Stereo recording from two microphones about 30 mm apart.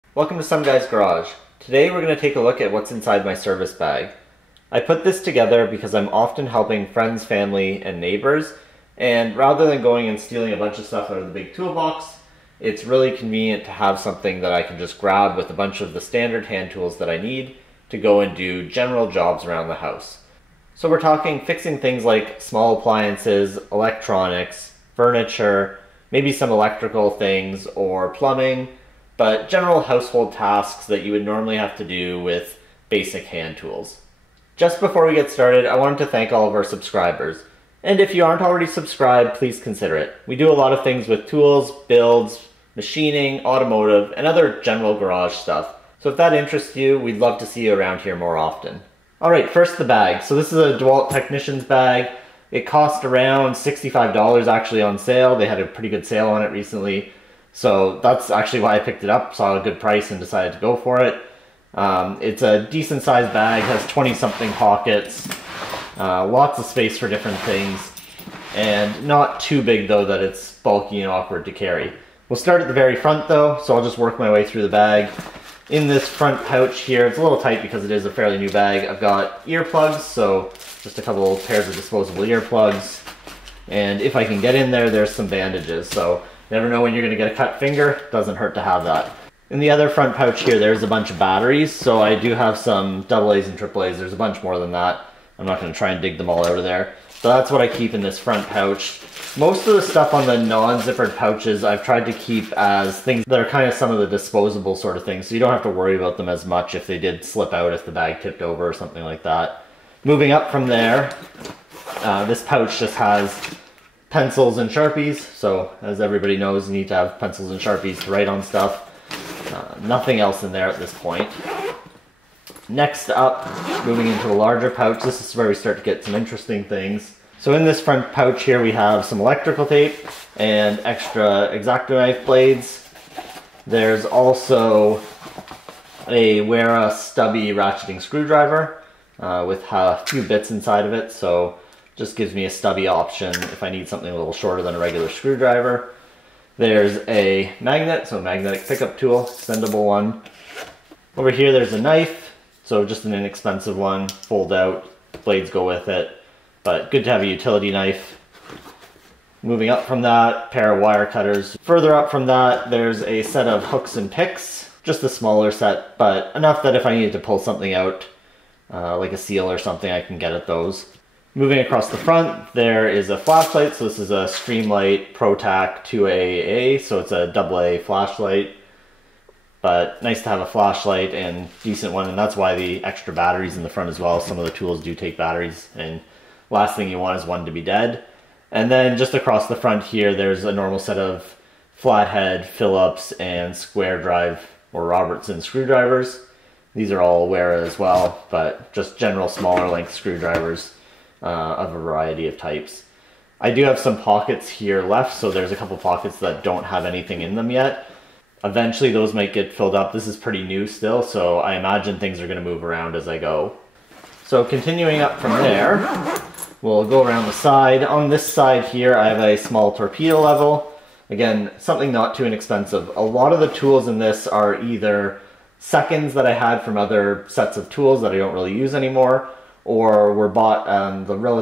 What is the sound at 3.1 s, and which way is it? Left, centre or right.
Speech, right.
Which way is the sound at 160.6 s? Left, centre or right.
Right.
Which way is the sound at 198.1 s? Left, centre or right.
Right.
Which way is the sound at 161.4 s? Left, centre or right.
Right.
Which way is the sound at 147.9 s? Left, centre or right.
Right.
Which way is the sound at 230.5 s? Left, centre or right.
Right.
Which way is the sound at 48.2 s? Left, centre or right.
Right.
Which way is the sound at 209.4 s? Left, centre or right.
Right.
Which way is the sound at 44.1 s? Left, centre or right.
Right.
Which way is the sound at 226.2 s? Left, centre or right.
Right.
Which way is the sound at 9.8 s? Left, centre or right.
Right.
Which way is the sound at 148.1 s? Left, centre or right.
Centre.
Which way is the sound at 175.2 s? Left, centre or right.
Right.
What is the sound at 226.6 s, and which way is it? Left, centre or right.
Speech, right.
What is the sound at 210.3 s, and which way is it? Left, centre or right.
Speech, right.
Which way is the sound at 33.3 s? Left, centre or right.
Right.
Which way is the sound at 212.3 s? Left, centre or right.
Centre.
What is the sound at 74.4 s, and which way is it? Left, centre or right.
Speech, right.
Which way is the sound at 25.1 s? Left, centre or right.
Right.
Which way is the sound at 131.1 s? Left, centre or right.
Right.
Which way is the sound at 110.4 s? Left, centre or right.
Right.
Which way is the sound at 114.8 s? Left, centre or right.
Centre.